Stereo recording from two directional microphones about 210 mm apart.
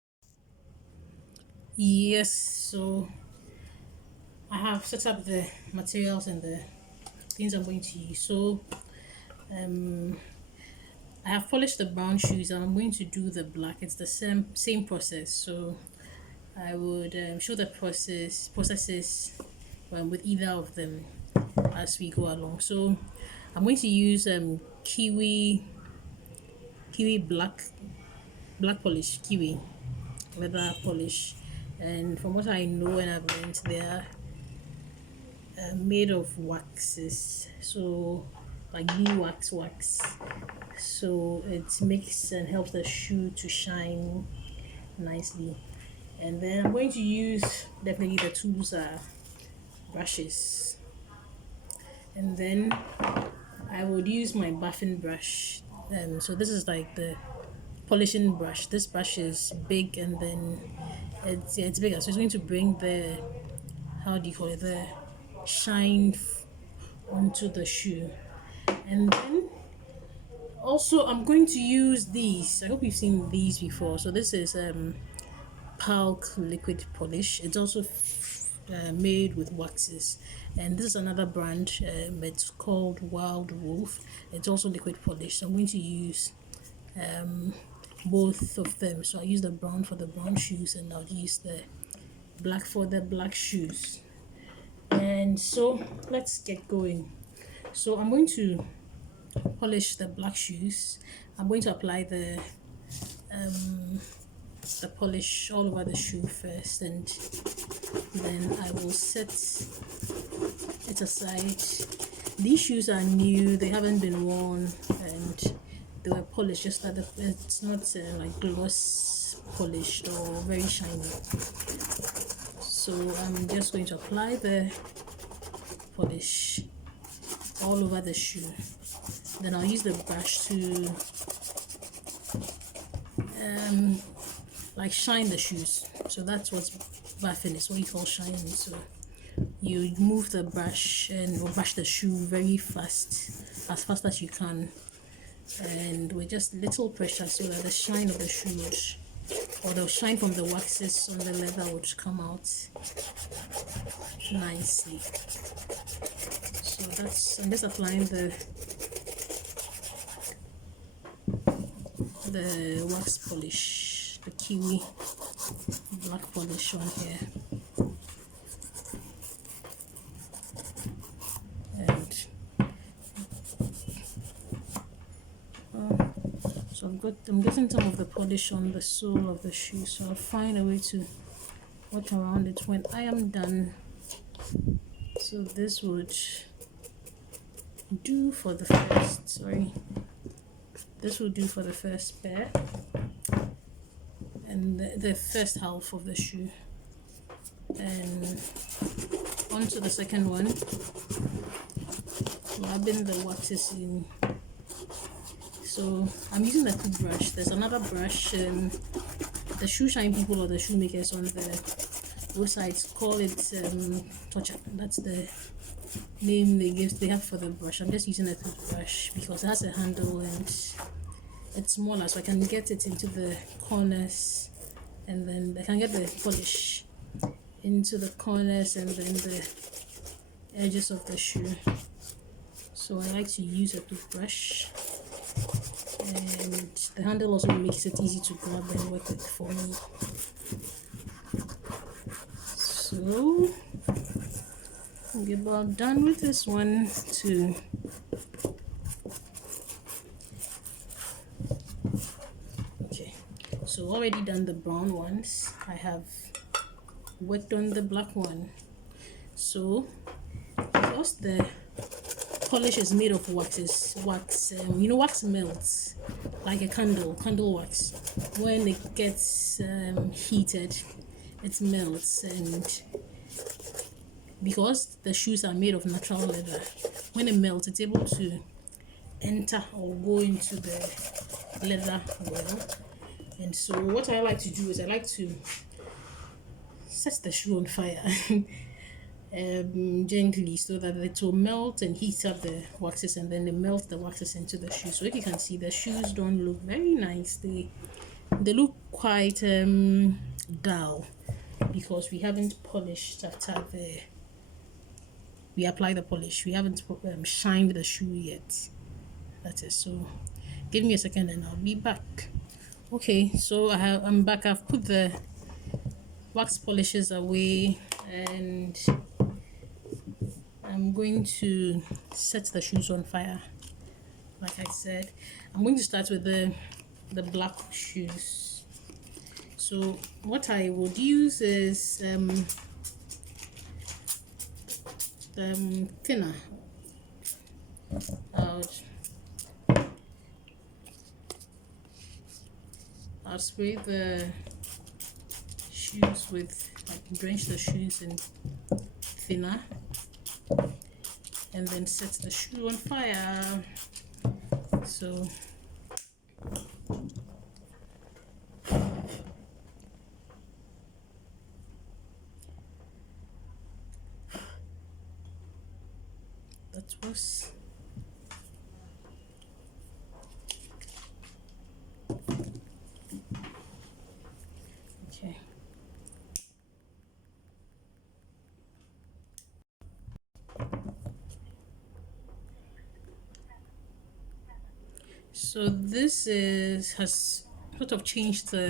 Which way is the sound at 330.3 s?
50° right (ahead or behind).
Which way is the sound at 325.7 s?
45° right (ahead or behind).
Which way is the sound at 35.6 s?
45° right (ahead or behind).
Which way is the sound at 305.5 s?
45° right (ahead or behind).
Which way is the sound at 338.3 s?
50° right (ahead or behind).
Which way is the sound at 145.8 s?
50° right (ahead or behind).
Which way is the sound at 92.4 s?
45° right (ahead or behind).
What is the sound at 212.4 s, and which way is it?
Speech, 50° right (ahead or behind).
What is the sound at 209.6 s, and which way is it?
Speech, 50° right (ahead or behind).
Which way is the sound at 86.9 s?
45° right (ahead or behind).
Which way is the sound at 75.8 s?
45° right (ahead or behind).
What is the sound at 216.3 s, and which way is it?
Speech, 45° right (ahead or behind).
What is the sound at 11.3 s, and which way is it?
Speech, 45° right (ahead or behind).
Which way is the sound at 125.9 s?
50° right (ahead or behind).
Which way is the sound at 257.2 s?
50° right (ahead or behind).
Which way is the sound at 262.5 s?
50° right (ahead or behind).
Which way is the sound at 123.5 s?
50° right (ahead or behind).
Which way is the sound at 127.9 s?
50° right (ahead or behind).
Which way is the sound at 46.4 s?
40° right (ahead or behind).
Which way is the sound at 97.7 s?
45° right (ahead or behind).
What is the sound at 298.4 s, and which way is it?
Speech, 45° right (ahead or behind).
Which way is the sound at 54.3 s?
45° right (ahead or behind).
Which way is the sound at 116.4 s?
45° right (ahead or behind).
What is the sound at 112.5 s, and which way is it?
Speech, 50° right (ahead or behind).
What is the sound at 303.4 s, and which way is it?
Speech, 45° right (ahead or behind).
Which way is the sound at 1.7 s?
35° right (ahead or behind).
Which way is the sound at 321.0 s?
50° right (ahead or behind).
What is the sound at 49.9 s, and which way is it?
Speech, 45° right (ahead or behind).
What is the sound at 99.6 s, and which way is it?
Speech, 45° right (ahead or behind).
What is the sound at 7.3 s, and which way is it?
Speech, 45° right (ahead or behind).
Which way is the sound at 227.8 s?
45° right (ahead or behind).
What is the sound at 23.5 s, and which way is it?
Speech, 45° right (ahead or behind).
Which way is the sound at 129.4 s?
50° right (ahead or behind).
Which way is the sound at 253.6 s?
45° right (ahead or behind).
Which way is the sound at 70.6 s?
30° right (ahead or behind).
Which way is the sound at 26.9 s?
45° right (ahead or behind).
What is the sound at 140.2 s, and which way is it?
Speech, 50° right (ahead or behind).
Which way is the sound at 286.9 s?
40° right (ahead or behind).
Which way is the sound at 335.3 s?
50° right (ahead or behind).